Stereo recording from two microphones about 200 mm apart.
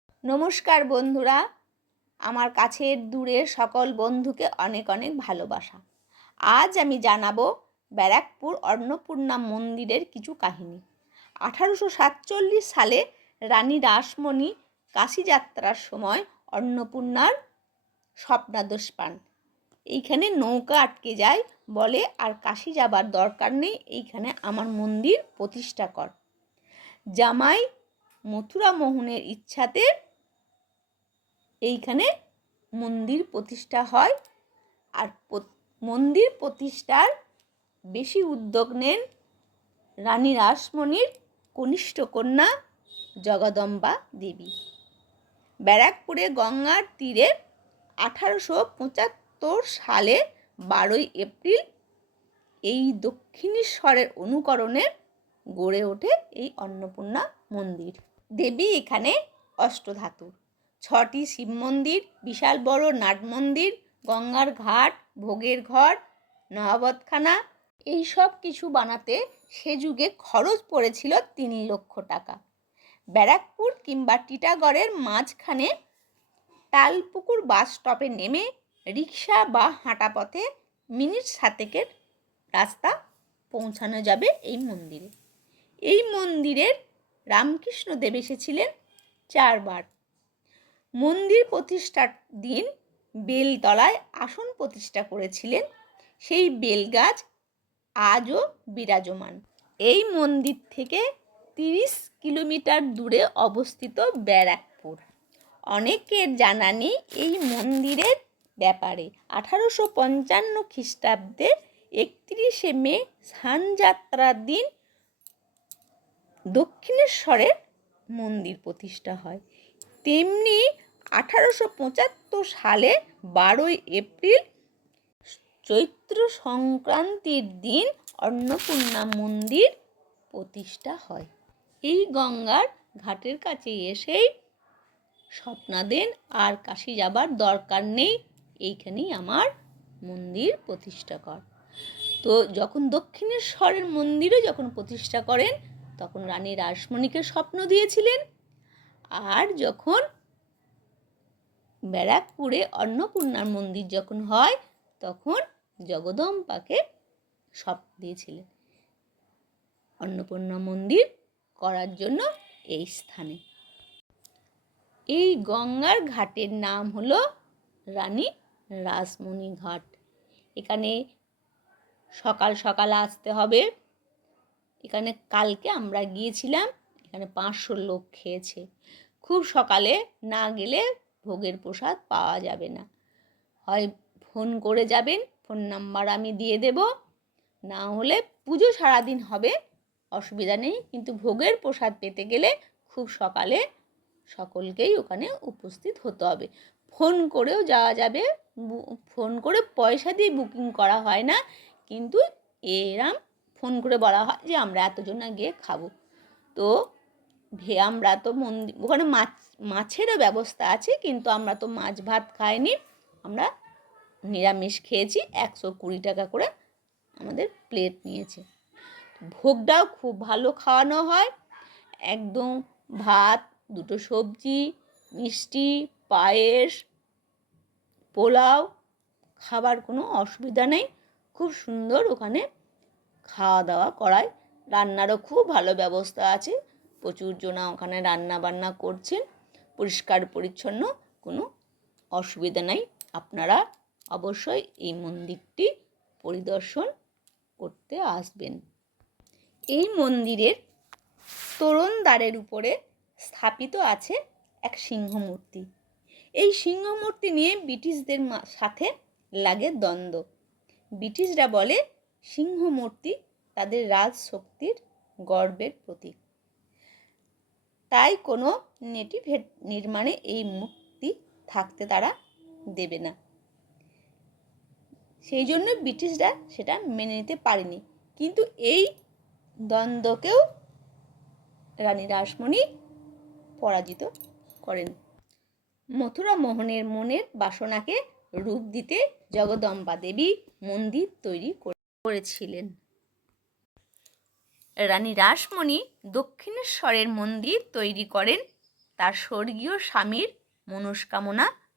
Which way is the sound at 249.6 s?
15° right (ahead or behind).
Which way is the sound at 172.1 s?
25° right (ahead or behind).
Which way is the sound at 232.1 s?
25° right (ahead or behind).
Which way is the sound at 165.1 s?
25° right (ahead or behind).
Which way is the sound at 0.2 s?
15° right (ahead or behind).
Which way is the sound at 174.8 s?
25° right (ahead or behind).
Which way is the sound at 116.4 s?
20° right (ahead or behind).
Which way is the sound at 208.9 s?
20° right (ahead or behind).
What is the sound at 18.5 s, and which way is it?
Speech, 15° right (ahead or behind).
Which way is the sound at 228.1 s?
20° right (ahead or behind).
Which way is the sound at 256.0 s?
20° right (ahead or behind).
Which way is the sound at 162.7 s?
25° right (ahead or behind).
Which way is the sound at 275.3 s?
20° right (ahead or behind).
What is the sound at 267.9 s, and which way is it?
Speech, 25° right (ahead or behind).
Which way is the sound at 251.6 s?
20° right (ahead or behind).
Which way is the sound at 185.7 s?
25° right (ahead or behind).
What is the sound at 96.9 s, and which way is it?
A woman's voice, 20° right (ahead or behind).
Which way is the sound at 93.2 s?
20° right (ahead or behind).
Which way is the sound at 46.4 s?
20° right (ahead or behind).